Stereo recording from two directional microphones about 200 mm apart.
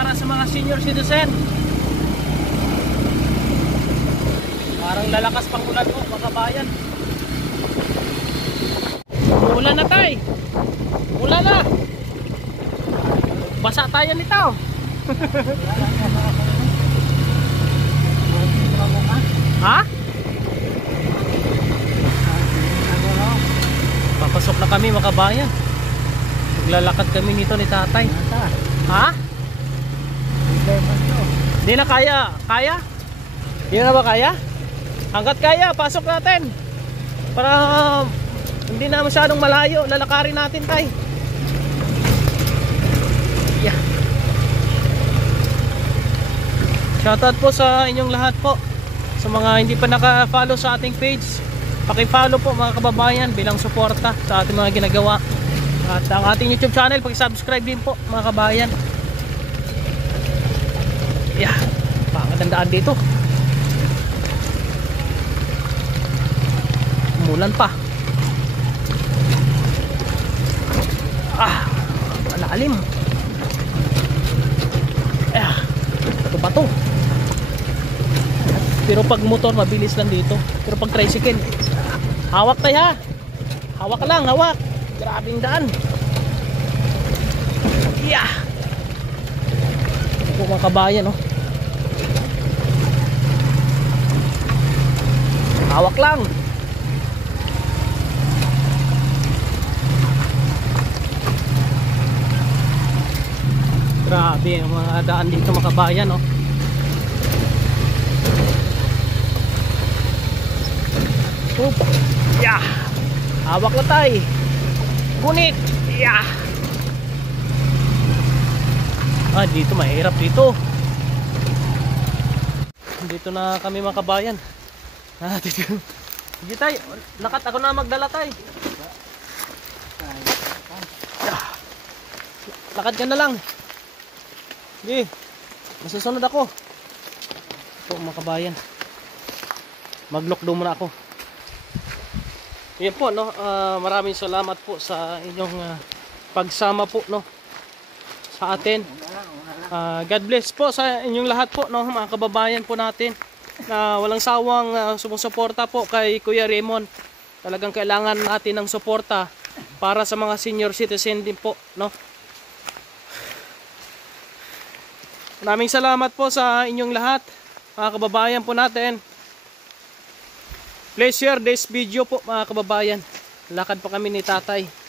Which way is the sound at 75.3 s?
20° left (ahead or behind).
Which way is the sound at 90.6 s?
15° left (ahead or behind).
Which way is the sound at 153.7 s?
Centre (ahead or behind).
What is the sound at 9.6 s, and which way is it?
Speech, 30° left (ahead or behind).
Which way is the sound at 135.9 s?
15° left (ahead or behind).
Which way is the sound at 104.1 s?
10° right (ahead or behind).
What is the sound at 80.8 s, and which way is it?
Speech, 25° left (ahead or behind).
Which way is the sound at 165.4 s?
5° right (ahead or behind).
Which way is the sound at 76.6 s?
20° left (ahead or behind).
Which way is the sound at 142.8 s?
5° right (ahead or behind).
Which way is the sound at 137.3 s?
35° left (ahead or behind).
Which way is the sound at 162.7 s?
45° right (ahead or behind).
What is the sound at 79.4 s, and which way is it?
Speech, 25° left (ahead or behind).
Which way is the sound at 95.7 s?
10° left (ahead or behind).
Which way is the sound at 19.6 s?
10° left (ahead or behind).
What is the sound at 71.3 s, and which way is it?
Speech, 5° left (ahead or behind).